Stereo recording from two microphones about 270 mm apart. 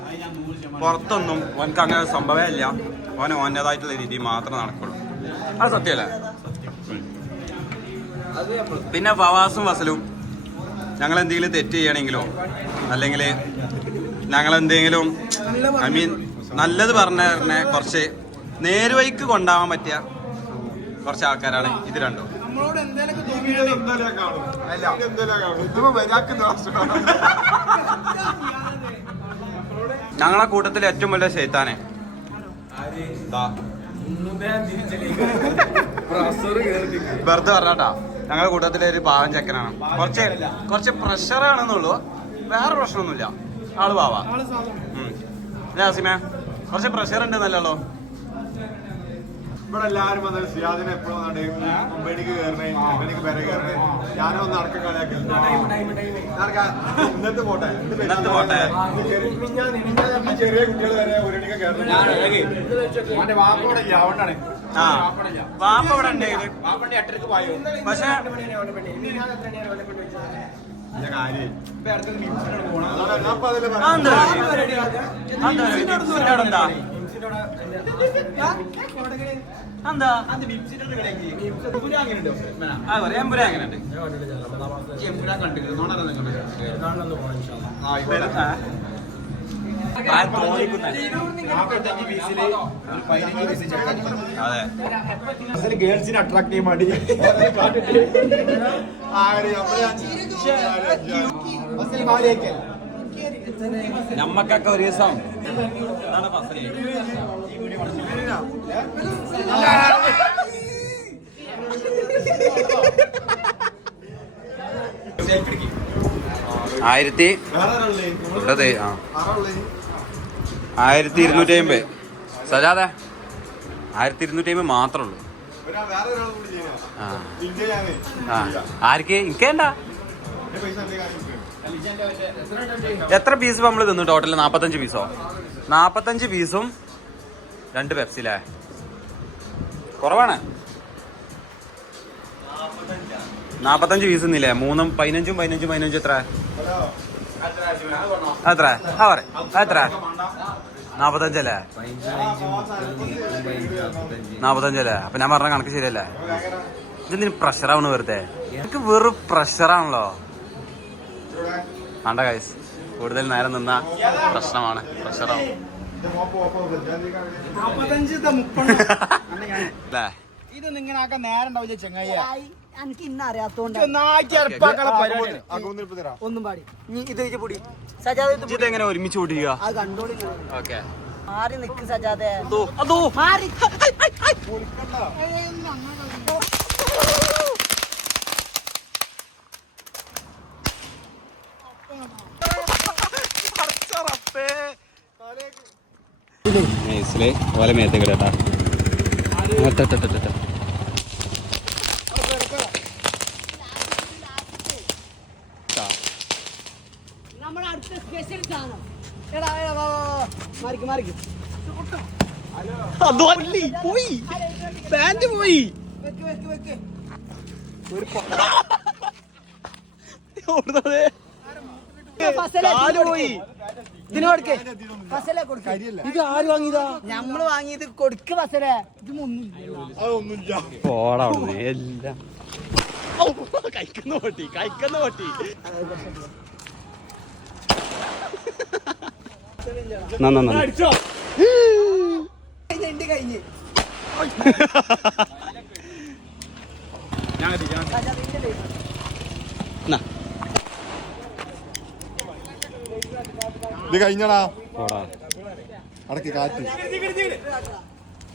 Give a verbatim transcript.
പുറത്തൊന്നും ഓനക്ക് അങ്ങനെ സംഭവമേ ഇല്ല. ഓനെ ഓൻ്റെതായിട്ടുള്ള രീതി മാത്രമേ നടക്കുള്ളൂ. അത് സത്യമല്ലേ? പിന്നെ ഫവാസും ഫസലും ഞങ്ങൾ എന്തെങ്കിലും തെറ്റ് ചെയ്യണമെങ്കിലോ അല്ലെങ്കിൽ ഞങ്ങളെന്തെങ്കിലും ഐ മീൻ നല്ലത് പറഞ്ഞ കുറച്ച് നേർവഴിക്ക് കൊണ്ടുപോകാൻ പറ്റിയ കുറച്ച് ആൾക്കാരാണ് ഇത് രണ്ടും. ഞങ്ങളെ കൂട്ടത്തിലെ ഏറ്റവും വലിയ ശൈത്താനെ വെറുതെ പറഞ്ഞാട്ടാ, ഞങ്ങളുടെ കൂട്ടത്തിലെ ഒരു പാവം ചെക്കനാണ്. കുറച്ച് കുറച്ച് പ്രഷറാണെന്നുള്ളൂ, വേറെ പ്രശ്നമൊന്നുമില്ല. ആള് പാവാ. ജാസിമേ കുറച്ച് പ്രഷർ ഉണ്ട് നല്ലല്ലോ. ഇവിടെ എല്ലാവരും വന്നത് സിയാദിനെ എപ്പോഴും മുംബൈക്ക് കയറണേ, മുംബൈക്ക് പേരെ കയറണേ. ഞാനും ഒന്ന് നടക്കം കളിയാക്കി ഇന്നത്തെ പോട്ടെ ഇന്നത്തെ പോട്ടെ ചെറിയ കുട്ടികൾ വരെ ഒരടിക്ക് കയറണം. വാപ്പോടില്ല, അതുകൊണ്ടാണ്. ആ വാപ്പ ഇവിടെ ഉണ്ടെങ്കിൽ പക്ഷെ എന്താ എമ്പുരാ എങ്ങനെയുണ്ട്? അതെ, ഗേൾസിനെ അട്രാക്ട് ചെയ്യാൻ വേണ്ടി നമ്മക്കൊക്കെ ഒരു ദിവസം ആയിരത്തി ആയിരത്തി ഇരുന്നൂറ്റി അമ്പത് സജാദേ ആയിരത്തി ഇരുന്നൂറ്റി അമ്പത് മാത്രമേ ഉള്ളൂ. ആ ആർക്ക് എനിക്കേണ്ട എത്ര പീസ് നമ്മള് തിന്നു ടോട്ടല്? നാപ്പത്തഞ്ച് പീസോ? നാപ്പത്തഞ്ച് പീസും രണ്ട് പെപ്സിലേ കുറവാണ്. നാപ്പത്തഞ്ച് പീസ് ഇന്നില്ലേ? മൂന്നും പതിനഞ്ചും പതിനഞ്ചും പതിനഞ്ചും എത്ര എത്ര ആ പറ എത്ര? നാപ്പത്തഞ്ചല്ലേ? നാപ്പത്തഞ്ചല്ലേ? അപ്പൊ ഞാൻ പറഞ്ഞ കണക്ക് ശരിയല്ലേ? ഇതെന്തിന് പ്രഷറാവണ് വെറുതെ? എനിക്ക് വെറും പ്രഷറാണല്ലോ. വേണ്ട ഗൈസ്, കൂടുതൽ നേരം നിന്ന പ്രശ്നമാണ്, പ്രഷറാവും. ഇതൊന്നും ഇങ്ങനെ ആക്കാൻ നേരം ഉണ്ടാവില്ല ചെങ്ങായി. എനിക്ക് ഇന്ന അറിയാത്തോണ്ട് ഒന്നും പാടി ഇത് പൊടി സജാദ് എങ്ങനെ ഒരുമിച്ച് ഓടിക്കുക? അത് കണ്ടോളി. ഓക്കെ മാറി നിക്ക് സജാദേ. ഓല മേത്ത് കേട്ടാ പോയി പാന്റ് പോയി. ഇത് ആര് വാങ്ങിയതാ? ഞമ്മള് വാങ്ങിയത്. കൊടുക്ക് ഫസലേ. ഇത് പോടാ എല്ലാം കഴിക്കുന്ന പൊട്ടി കഴിക്കുന്ന പൊട്ടി. കഴിഞ്ഞ് ഇത് കഴിഞ്ഞടാ. അടക്കി കാറ്റ്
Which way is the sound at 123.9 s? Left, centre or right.
Centre.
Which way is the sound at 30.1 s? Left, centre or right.
Centre.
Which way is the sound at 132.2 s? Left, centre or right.
Centre.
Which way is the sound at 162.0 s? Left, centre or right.
Centre.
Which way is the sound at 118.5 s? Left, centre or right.
Centre.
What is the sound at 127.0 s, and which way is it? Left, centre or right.
Speech, centre.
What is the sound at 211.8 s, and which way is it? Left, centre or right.
Basketball bounce, centre.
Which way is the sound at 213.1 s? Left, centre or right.
Centre.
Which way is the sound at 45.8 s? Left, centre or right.
Centre.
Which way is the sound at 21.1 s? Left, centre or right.
Centre.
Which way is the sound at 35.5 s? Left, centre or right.
Centre.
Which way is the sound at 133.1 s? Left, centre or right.
Centre.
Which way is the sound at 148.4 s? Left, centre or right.
Centre.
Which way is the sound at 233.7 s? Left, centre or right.
Centre.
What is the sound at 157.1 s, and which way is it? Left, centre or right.
A man's voice, centre.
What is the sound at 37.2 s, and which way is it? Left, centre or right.
A man's voice, centre.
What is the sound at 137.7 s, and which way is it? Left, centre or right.
A man's voice, centre.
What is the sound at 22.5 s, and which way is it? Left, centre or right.
A man's voice, right.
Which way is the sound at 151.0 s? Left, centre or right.
Centre.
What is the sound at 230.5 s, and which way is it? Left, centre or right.
A man's voice, centre.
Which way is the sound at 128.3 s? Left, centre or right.
Centre.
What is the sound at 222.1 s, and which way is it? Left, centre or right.
A man's voice, centre.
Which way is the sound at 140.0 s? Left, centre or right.
Centre.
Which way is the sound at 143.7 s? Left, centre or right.
Centre.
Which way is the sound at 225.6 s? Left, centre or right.
Centre.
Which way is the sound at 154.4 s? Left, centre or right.
Centre.